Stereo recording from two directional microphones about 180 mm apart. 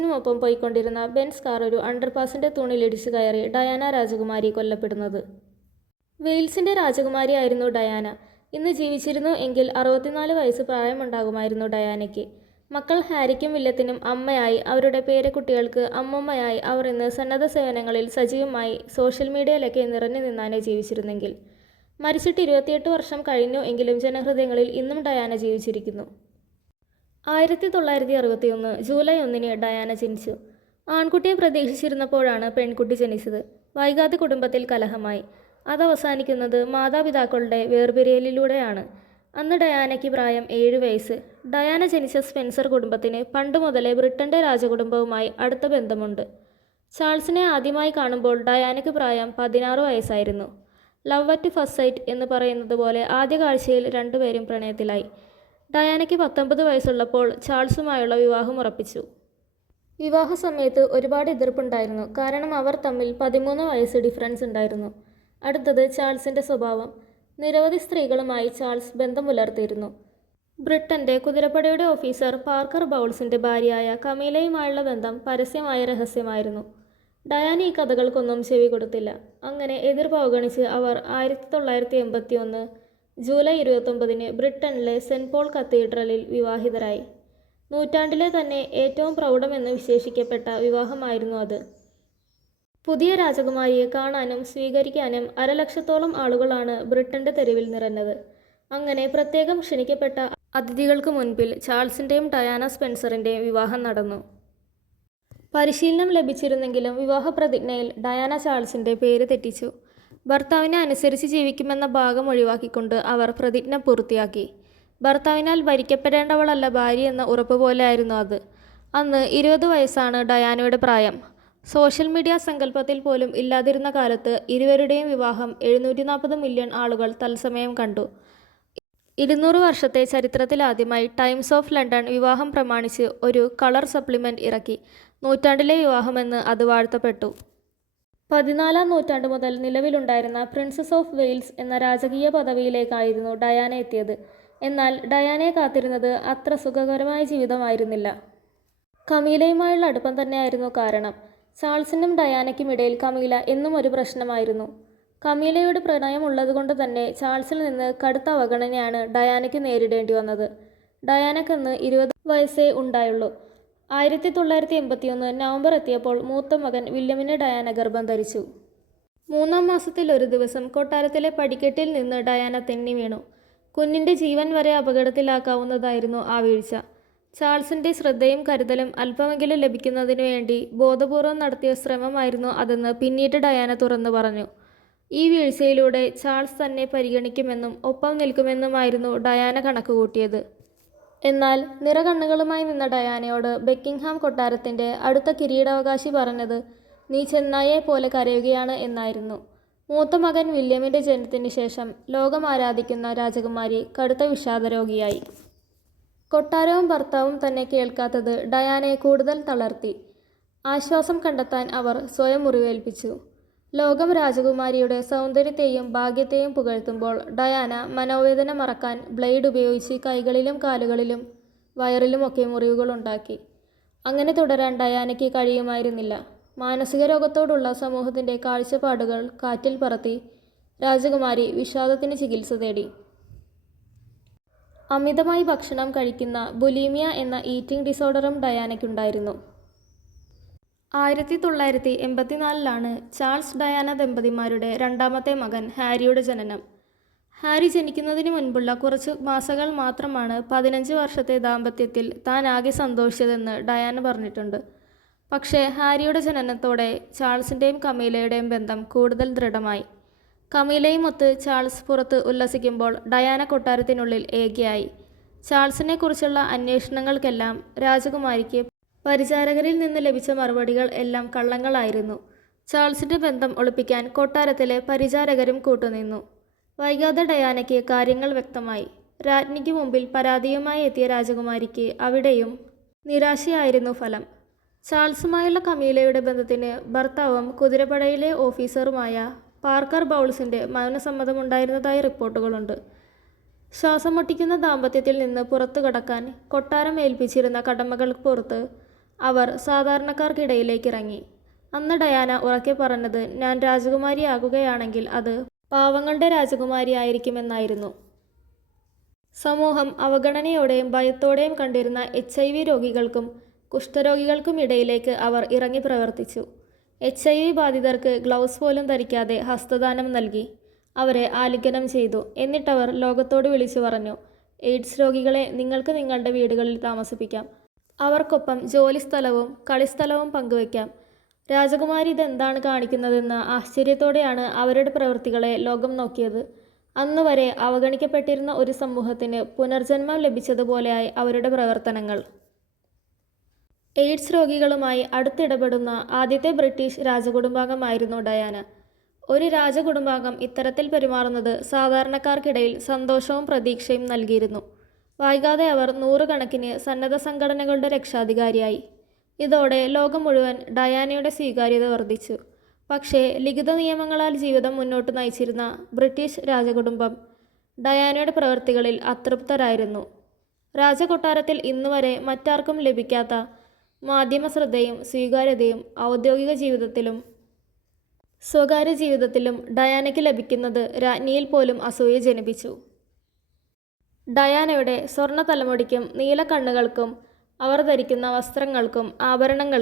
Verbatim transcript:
ഒപ്പം പോയിക്കൊണ്ടിരുന്ന Benz car ഒരു അണ്ടർപാസിൻ്റെ തൂണിലിടിച്ചു കയറി ഡയാന രാജകുമാരി കൊല്ലപ്പെടുന്നത്. വെയിൽസിൻ്റെ രാജകുമാരിയായിരുന്നു ഡയാന. ഇന്ന് ജീവിച്ചിരുന്നു എങ്കിൽ അറുപത്തിനാല് വയസ്സ് പ്രായമുണ്ടാകുമായിരുന്നു ഡയാനയ്ക്ക്. മക്കൾ ഹാരിക്കും വില്ലത്തിനും അമ്മയായി, അവരുടെ പേരക്കുട്ടികൾക്ക് അമ്മമ്മയായി അവർ ഇന്ന് സന്നദ്ധ സേവനങ്ങളിൽ സജീവമായി സോഷ്യൽ മീഡിയയിലൊക്കെ നിറഞ്ഞു നിന്നാനേ ജീവിച്ചിരുന്നെങ്കിൽ. മരിച്ചിട്ട് ഇരുപത്തിയെട്ട് വർഷം കഴിഞ്ഞു എങ്കിലും ജനഹൃദയങ്ങളിൽ ഇന്നും ഡയാന ജീവിച്ചിരിക്കുന്നു. ആയിരത്തി തൊള്ളായിരത്തി അറുപത്തി ഒന്ന് ജൂലൈ ഒന്നിന് ഡയാന ജനിച്ചു. ആൺകുട്ടിയെ പ്രതീക്ഷിച്ചിരുന്നപ്പോഴാണ് പെൺകുട്ടി ജനിച്ചത്. വൈകാതെ കുടുംബത്തിൽ കലഹമായി. അത് അവസാനിക്കുന്നത് മാതാപിതാക്കളുടെ വേർപിരിയലിലൂടെയാണ്. അന്ന് ഡയാനയ്ക്ക് പ്രായം ഏഴ് വയസ്സ്. ഡയാന ജനിച്ച സ്പെൻസർ കുടുംബത്തിന് പണ്ട് മുതലേ ബ്രിട്ടൻ്റെ രാജകുടുംബവുമായി അടുത്ത ബന്ധമുണ്ട്. ചാൾസിനെ ആദ്യമായി കാണുമ്പോൾ ഡയാനയ്ക്ക് പ്രായം പതിനാറ് വയസ്സായിരുന്നു. ലവ് അറ്റ് ഫസ്റ്റ് സൈറ്റ് എന്ന് പറയുന്നത് പോലെ ആദ്യ കാഴ്ചയിൽ രണ്ടുപേരും പ്രണയത്തിലായി. ഡയാനയ്ക്ക് പത്തൊമ്പത് വയസ്സുള്ളപ്പോൾ ചാൾസുമായുള്ള വിവാഹം ഉറപ്പിച്ചു. വിവാഹ സമയത്ത് ഒരുപാട് എതിർപ്പുണ്ടായിരുന്നു. കാരണം അവർ തമ്മിൽ പതിമൂന്ന് വയസ്സ് ഡിഫറൻസ് ഉണ്ടായിരുന്നു. അടുത്തത് ചാൾസിൻ്റെ സ്വഭാവം. നിരവധി സ്ത്രീകളുമായി ചാൾസ് ബന്ധം പുലർത്തിയിരുന്നു. ബ്രിട്ടൻ്റെ കുതിരപ്പടയുടെ ഓഫീസർ പാർക്കർ ബൗൾസിൻ്റെ ഭാര്യയായ കമീലയുമായുള്ള ബന്ധം പരസ്യമായ രഹസ്യമായിരുന്നു. ഡയാന ഈ കഥകൾക്കൊന്നും ചെവി കൊടുത്തില്ല. അങ്ങനെ എതിർപ്പ് അവഗണിച്ച് അവർ ആയിരത്തി തൊള്ളായിരത്തി എൺപത്തി ഒന്ന് ജൂലൈ ഇരുപത്തൊമ്പതിന് ബ്രിട്ടനിലെ സെൻറ്റ് പോൾ കത്തീഡ്രലിൽ വിവാഹിതരായി. നൂറ്റാണ്ടിലെ തന്നെ ഏറ്റവും പ്രൗഢമെന്ന് വിശേഷിക്കപ്പെട്ട വിവാഹമായിരുന്നു അത്. പുതിയ രാജകുമാരിയെ കാണാനും സ്വീകരിക്കാനും അരലക്ഷത്തോളം ആളുകളാണ് ബ്രിട്ടൻ്റെ തെരുവിൽ നിറഞ്ഞത്. അങ്ങനെ പ്രത്യേകം ക്ഷണിക്കപ്പെട്ട അതിഥികൾക്ക് മുൻപിൽ ചാൾസിൻ്റെയും ഡയാന സ്പെൻസറിൻ്റെയും വിവാഹം നടന്നു. പരിശീലനം ലഭിച്ചിരുന്നെങ്കിലും വിവാഹ പ്രതിജ്ഞയിൽ ഡയാന ചാൾസിൻ്റെ പേര് തെറ്റിച്ചു. ഭർത്താവിനെ അനുസരിച്ച് ജീവിക്കുമെന്ന ഭാഗം ഒഴിവാക്കിക്കൊണ്ട് അവർ പ്രതിജ്ഞ പൂർത്തിയാക്കി. ഭർത്താവിനാൽ ഭരിക്കപ്പെടേണ്ടവളല്ല ഭാര്യ എന്ന ഉറപ്പ് പോലെയായിരുന്നു അത്. അന്ന് ഇരുപത് വയസ്സാണ് ഡയാനയുടെ പ്രായം. സോഷ്യൽ മീഡിയ സങ്കല്പത്തിൽ പോലും ഇല്ലാതിരുന്ന കാലത്ത് ഇരുവരുടെയും വിവാഹം എഴുന്നൂറ്റി നാൽപ്പത് മില്യൺ ആളുകൾ തത്സമയം കണ്ടു. ഇരുന്നൂറ് വർഷത്തെ ചരിത്രത്തിലാദ്യമായി ടൈംസ് ഓഫ് ലണ്ടൻ വിവാഹം പ്രമാണിച്ച് ഒരു കളർ സപ്ലിമെൻ്റ് ഇറക്കി. നൂറ്റാണ്ടിലെ വിവാഹമെന്ന് അത് വാഴ്ത്തപ്പെട്ടു. പതിനാലാം നൂറ്റാണ്ട് മുതൽ നിലവിലുണ്ടായിരുന്ന പ്രിൻസസ് ഓഫ് വെയിൽസ് എന്ന രാജകീയ പദവിയിലേക്കായിരുന്നു ഡയാന എത്തിയത്. എന്നാൽ ഡയാനയെ കാത്തിരുന്നത് അത്ര സുഖകരമായ ജീവിതമായിരുന്നില്ല. കമീലയുമായുള്ള അടുപ്പം തന്നെയായിരുന്നു കാരണം. ചാൾസിനും ഡയാനയ്ക്കും ഇടയിൽ കമീല എന്നും ഒരു പ്രശ്നമായിരുന്നു. കമീലയുടെ പ്രണയം ഉള്ളതുകൊണ്ട് തന്നെ ചാൾസിൽ നിന്ന് കടുത്ത അവഗണനയാണ് ഡയാനയ്ക്ക് നേരിടേണ്ടി വന്നത്. ഡയാനയ്ക്കന്ന് ഇരുപത് വയസ്സേ ഉണ്ടായുള്ളൂ. ആയിരത്തി തൊള്ളായിരത്തി എൺപത്തി ഒന്ന് നവംബർ എത്തിയപ്പോൾ മൂത്ത മകൻ വില്യമിനെ ഡയാന ഗർഭം ധരിച്ചു. മൂന്നാം മാസത്തിൽ ഒരു ദിവസം കൊട്ടാരത്തിലെ പടിക്കെട്ടിൽ നിന്ന് ഡയാന തെന്നി വീണു. കുഞ്ഞിൻ്റെ ജീവൻ വരെ അപകടത്തിലാക്കാവുന്നതായിരുന്നു ആ വീഴ്ച. ചാൾസിൻ്റെ ശ്രദ്ധയും കരുതലും അല്പമെങ്കിലും ലഭിക്കുന്നതിനു വേണ്ടി ബോധപൂർവം നടത്തിയ ശ്രമമായിരുന്നു അതെന്ന് പിന്നീട് ഡയാന തുറന്നു പറഞ്ഞു. ഈ വീഴ്ചയിലൂടെ ചാൾസ് തന്നെ പരിഗണിക്കുമെന്നും ഒപ്പം നിൽക്കുമെന്നുമായിരുന്നു ഡയാന കണക്കുകൂട്ടിയത്. എന്നാൽ നിറകണ്ണുകളുമായി നിന്ന ഡയാനയോട് ബക്കിംഗ്ഹാം കൊട്ടാരത്തിൻ്റെ അടുത്ത കിരീടാവകാശി പറഞ്ഞത് നീ ചെന്നായെ പോലെ കരയുകയാണ് എന്നായിരുന്നു. മൂത്ത മകൻ വില്യമിൻ്റെ ജനനത്തിന് ശേഷം ലോകം ആരാധിക്കുന്ന രാജകുമാരി കടുത്ത വിഷാദരോഗിയായി. കൊട്ടാരവും ഭർത്താവും തന്നെ കേൾക്കാത്തത് ഡയാനയെ കൂടുതൽ തളർത്തി. ആശ്വാസം കണ്ടെത്താൻ അവർ സ്വയം മുറിവേൽപ്പിച്ചു. ലോകം രാജകുമാരിയുടെ സൗന്ദര്യത്തെയും ഭാഗ്യത്തെയും പുകഴ്ത്തുമ്പോൾ ഡയാന മനോവേദന മറക്കാൻ ബ്ലേഡ് ഉപയോഗിച്ച് കൈകളിലും കാലുകളിലും വയറിലുമൊക്കെ മുറിവുകളുണ്ടാക്കി. അങ്ങനെ തുടരാൻ ഡയാനയ്ക്ക് കഴിയുമായിരുന്നില്ല. മാനസിക രോഗത്തോടുള്ള സമൂഹത്തിൻ്റെ കാഴ്ചപ്പാടുകൾ കാറ്റിൽ പറത്തി രാജകുമാരി വിഷാദത്തിന് ചികിത്സ തേടി. അമിതമായി ഭക്ഷണം കഴിക്കുന്ന ബുലീമിയ എന്ന ഈറ്റിംഗ് ഡിസോർഡറും ഡയാനയ്ക്കുണ്ടായിരുന്നു. ആയിരത്തി തൊള്ളായിരത്തി എൺപത്തിനാലിലാണ് ചാൾസ് ഡയാന ദമ്പതിമാരുടെ രണ്ടാമത്തെ മകൻ ഹാരിയുടെ ജനനം. ഹാരി ജനിക്കുന്നതിന് മുൻപുള്ള കുറച്ച് മാസങ്ങൾ മാത്രമാണ് പതിനഞ്ച് വർഷത്തെ ദാമ്പത്യത്തിൽ താൻ ആകെ സന്തോഷിച്ചതെന്ന് ഡയാന പറഞ്ഞിട്ടുണ്ട്. പക്ഷേ ഹാരിയുടെ ജനനത്തോടെ ചാൾസിൻ്റെയും കമീലയുടെയും ബന്ധം കൂടുതൽ ദൃഢമായി. കമീലയും ഒത്ത് ചാൾസ് പുറത്ത് ഉല്ലസിക്കുമ്പോൾ ഡയാന കൊട്ടാരത്തിനുള്ളിൽ ഏകയായി. ചാൾസിനെ കുറിച്ചുള്ള അന്വേഷണങ്ങൾക്കെല്ലാം രാജകുമാരിക്ക് പരിചാരകരിൽ നിന്ന് ലഭിച്ച മറുപടികൾ എല്ലാം കള്ളങ്ങളായിരുന്നു. ചാൾസിൻ്റെ ബന്ധം ഒളിപ്പിക്കാൻ കൊട്ടാരത്തിലെ പരിചാരകരും കൂട്ടുനിന്നു. വൈകാതെ ഡയാനയ്ക്ക് കാര്യങ്ങൾ വ്യക്തമായി. രാജ്ഞിക്ക് മുമ്പിൽ പരാതിയുമായി എത്തിയ രാജകുമാരിക്ക് അവിടെയും നിരാശയായിരുന്നു ഫലം. ചാൾസുമായുള്ള കമീലയുടെ ബന്ധത്തിന് ഭർത്താവും കുതിരപ്പടയിലെ ഓഫീസറുമായ പാർക്കർ ബൗൾസിൻ്റെ മൗനസമ്മതമുണ്ടായിരുന്നതായി റിപ്പോർട്ടുകളുണ്ട്. ശ്വാസം മുട്ടിക്കുന്ന ദാമ്പത്യത്തിൽ നിന്ന് പുറത്തു കടക്കാൻ കൊട്ടാരം ഏൽപ്പിച്ചിരുന്ന കടമകൾക്ക് പുറത്ത് അവർ സാധാരണക്കാർക്കിടയിലേക്ക് ഇറങ്ങി. അന്ന് ഡയാന ഉറക്കെ പറഞ്ഞത് ഞാൻ രാജകുമാരിയാകുകയാണെങ്കിൽ അത് പാവങ്ങളുടെ രാജകുമാരിയായിരിക്കുമെന്നായിരുന്നു. സമൂഹം അവഗണനയോടെയും ഭയത്തോടെയും കണ്ടിരുന്ന എച്ച് ഐ വി രോഗികൾക്കും കുഷ്ഠരോഗികൾക്കും ഇടയിലേക്ക് അവർ ഇറങ്ങി പ്രവർത്തിച്ചു. എച്ച് ഐ വി ബാധിതർക്ക് ഗ്ലൗസ് പോലും ധരിക്കാതെ ഹസ്തദാനം നൽകി. അവരെ ആലിംഗനം ചെയ്തു. എന്നിട്ടവർ ലോകത്തോട് വിളിച്ചു പറഞ്ഞു, എയ്ഡ്സ് രോഗികളെ നിങ്ങൾക്ക് നിങ്ങളുടെ വീടുകളിൽ താമസിപ്പിക്കാം. അവർക്കൊപ്പം ജോലിസ്ഥലവും കളിസ്ഥലവും പങ്കുവയ്ക്കാം. രാജകുമാരി ഇതെന്താണ് കാണിക്കുന്നതെന്ന ആശ്ചര്യത്തോടെയാണ് അവരുടെ പ്രവൃത്തികളെ ലോകം നോക്കിയത്. അന്നുവരെ അവഗണിക്കപ്പെട്ടിരുന്ന ഒരു സമൂഹത്തിന് പുനർജന്മം ലഭിച്ചതുപോലെയായി അവരുടെ പ്രവർത്തനങ്ങൾ. എയ്ഡ്സ് രോഗികളുമായി അടുത്തിടപെടുന്ന ആദ്യത്തെ ബ്രിട്ടീഷ് രാജകുടുംബാംഗമായിരുന്നു ഡയാന. ഒരു രാജകുടുംബാംഗം ഇത്തരത്തിൽ പെരുമാറുന്നത് സാധാരണക്കാർക്കിടയിൽ സന്തോഷവും പ്രതീക്ഷയും നൽകിയിരുന്നു. വൈകാതെ അവർ നൂറുകണക്കിന് സന്നദ്ധ സംഘടനകളുടെ രക്ഷാധികാരിയായി. ഇതോടെ ലോകം മുഴുവൻ ഡയാനയുടെ സ്വീകാര്യത വർദ്ധിച്ചു. പക്ഷേ ലിഖിത നിയമങ്ങളാൽ ജീവിതം മുന്നോട്ട് നയിച്ചിരുന്ന ബ്രിട്ടീഷ് രാജകുടുംബം ഡയാനയുടെ പ്രവൃത്തികളിൽ അതൃപ്തരായിരുന്നു. രാജകൊട്ടാരത്തിൽ ഇന്നുവരെ മറ്റാർക്കും ലഭിക്കാത്ത മാധ്യമ ശ്രദ്ധയും സ്വീകാര്യതയും ഔദ്യോഗിക ജീവിതത്തിലും സ്വകാര്യ ജീവിതത്തിലും ഡയാനയ്ക്ക് ലഭിക്കുന്നത് രാജ്ഞിയിൽ പോലും അസൂയ ജനിപ്പിച്ചു. ഡയാനയുടെ സ്വർണ്ണ തലമുടിക്കും നീല കണ്ണുകൾക്കും അവർ ധരിക്കുന്ന വസ്ത്രങ്ങൾക്കും ആഭരണങ്ങൾക്കും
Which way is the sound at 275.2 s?
50° right (ahead or behind).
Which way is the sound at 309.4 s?
40° right (ahead or behind).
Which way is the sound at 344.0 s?
40° right (ahead or behind).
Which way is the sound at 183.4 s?
55° right (ahead or behind).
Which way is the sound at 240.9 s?
45° right (ahead or behind).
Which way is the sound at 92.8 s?
40° right (ahead or behind).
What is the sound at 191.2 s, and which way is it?
A woman's voice, 30° right (ahead or behind).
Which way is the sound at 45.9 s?
35° right (ahead or behind).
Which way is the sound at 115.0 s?
50° right (ahead or behind).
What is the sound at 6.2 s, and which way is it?
A woman's voice, 25° right (ahead or behind).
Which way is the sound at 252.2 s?
50° right (ahead or behind).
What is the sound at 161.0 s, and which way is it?
A woman's voice, 30° right (ahead or behind).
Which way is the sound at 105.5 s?
45° right (ahead or behind).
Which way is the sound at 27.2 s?
40° right (ahead or behind).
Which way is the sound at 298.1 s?
40° right (ahead or behind).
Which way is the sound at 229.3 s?
25° right (ahead or behind).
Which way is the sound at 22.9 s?
35° right (ahead or behind).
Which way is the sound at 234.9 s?
30° right (ahead or behind).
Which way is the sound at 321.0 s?
40° right (ahead or behind).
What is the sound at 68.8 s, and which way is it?
A woman's voice, 30° right (ahead or behind).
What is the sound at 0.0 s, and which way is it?
A woman's voice, 25° right (ahead or behind).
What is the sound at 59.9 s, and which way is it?
A woman's voice, 20° right (ahead or behind).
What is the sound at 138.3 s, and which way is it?
A woman's voice, 35° right (ahead or behind).